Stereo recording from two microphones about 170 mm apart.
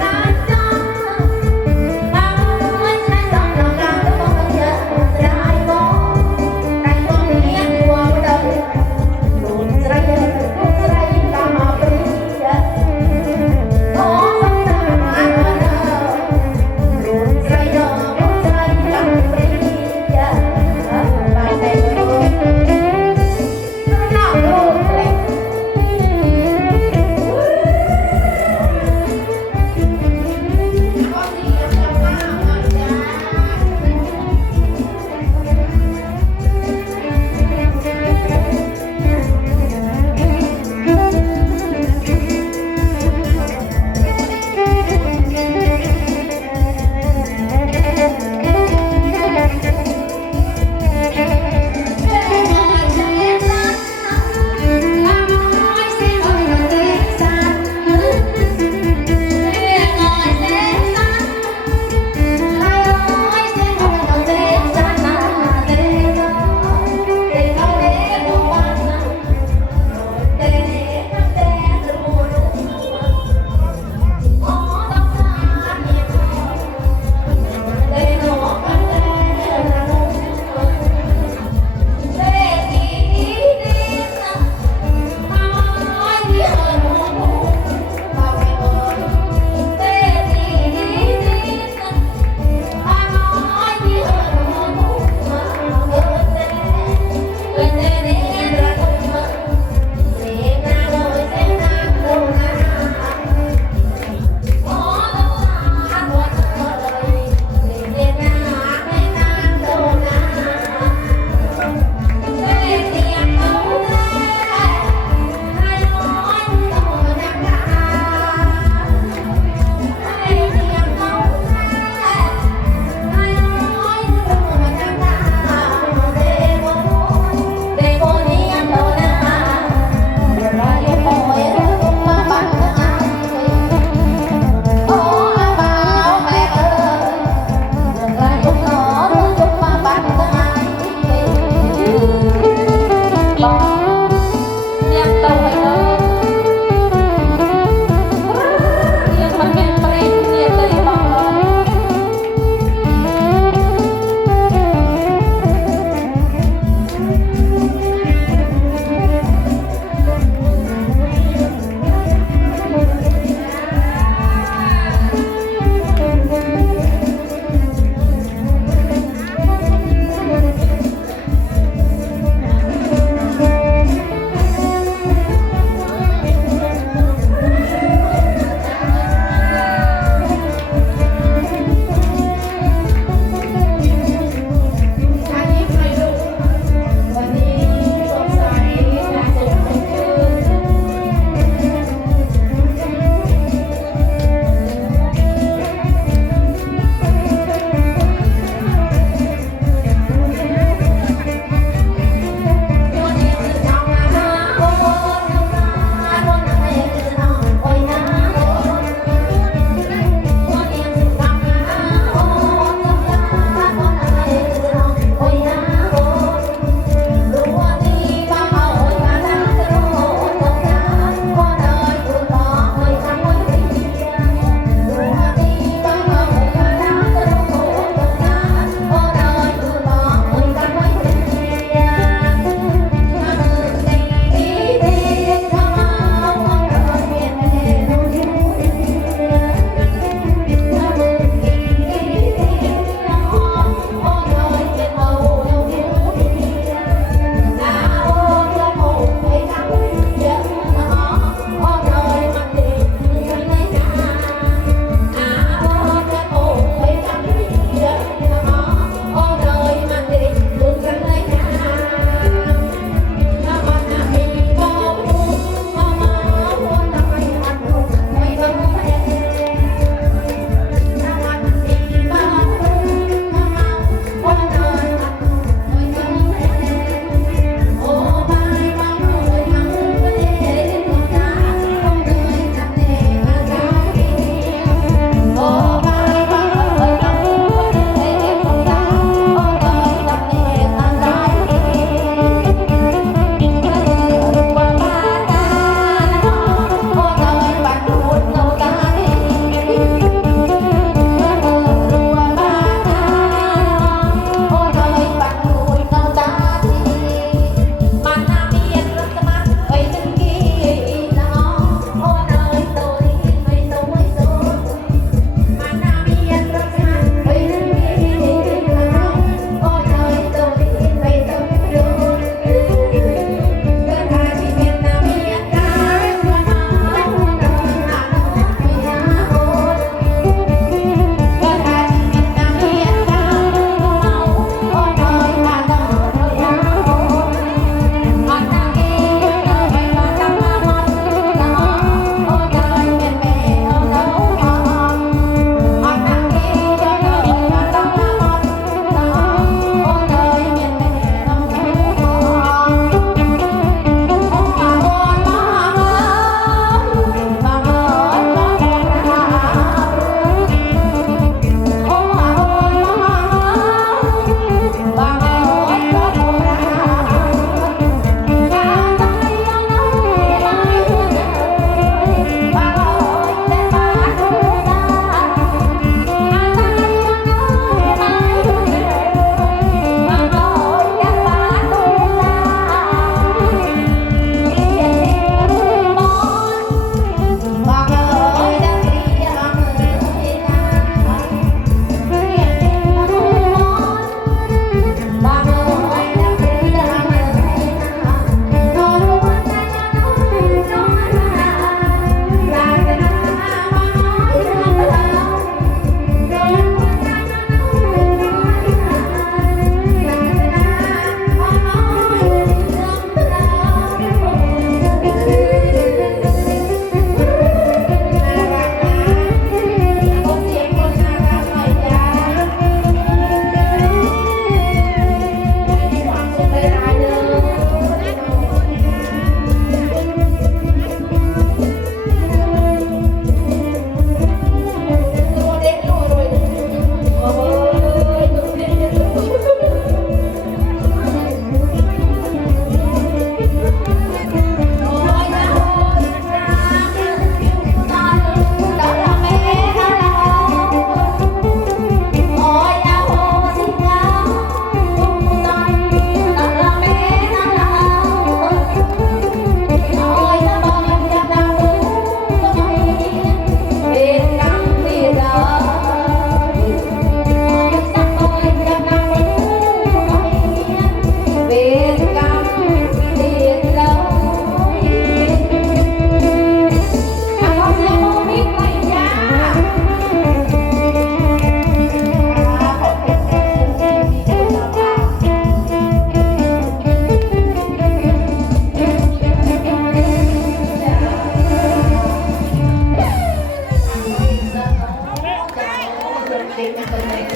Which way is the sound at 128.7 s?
30° left (ahead or behind).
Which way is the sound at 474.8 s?
35° left (ahead or behind).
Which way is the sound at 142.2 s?
30° left (ahead or behind).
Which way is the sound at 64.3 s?
35° left (ahead or behind).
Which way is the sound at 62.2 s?
75° left (ahead or behind).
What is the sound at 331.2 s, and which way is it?
Music, 40° left (ahead or behind).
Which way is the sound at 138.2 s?
25° left (ahead or behind).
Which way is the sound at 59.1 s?
55° left (ahead or behind).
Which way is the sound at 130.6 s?
30° left (ahead or behind).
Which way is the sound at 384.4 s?
35° left (ahead or behind).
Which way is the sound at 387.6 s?
40° left (ahead or behind).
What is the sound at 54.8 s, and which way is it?
Music, 60° left (ahead or behind).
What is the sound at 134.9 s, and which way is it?
Music, 30° left (ahead or behind).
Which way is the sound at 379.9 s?
35° left (ahead or behind).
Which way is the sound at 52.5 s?
45° left (ahead or behind).